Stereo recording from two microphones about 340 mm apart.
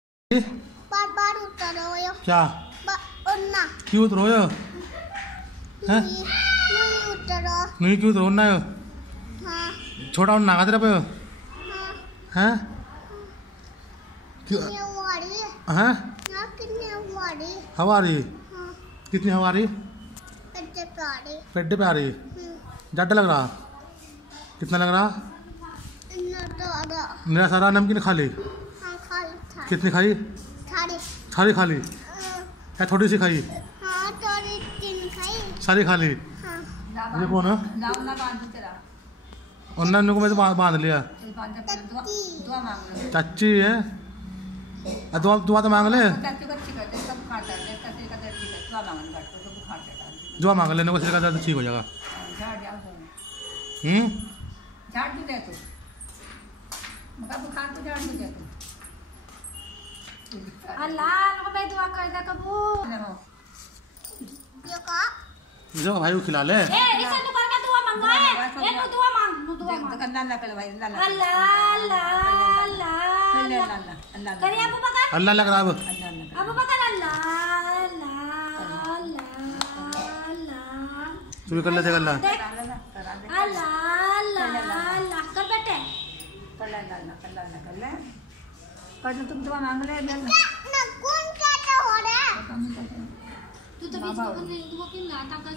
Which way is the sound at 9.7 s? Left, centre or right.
Centre.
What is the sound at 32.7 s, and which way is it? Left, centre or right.
A man's voice, centre.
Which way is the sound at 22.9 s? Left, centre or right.
Centre.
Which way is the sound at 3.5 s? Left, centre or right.
Centre.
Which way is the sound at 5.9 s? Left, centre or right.
Centre.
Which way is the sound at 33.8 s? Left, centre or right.
Centre.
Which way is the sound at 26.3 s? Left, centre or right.
Centre.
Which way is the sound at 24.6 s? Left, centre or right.
Centre.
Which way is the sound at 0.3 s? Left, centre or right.
Centre.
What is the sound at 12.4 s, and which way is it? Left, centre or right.
A child's voice, centre.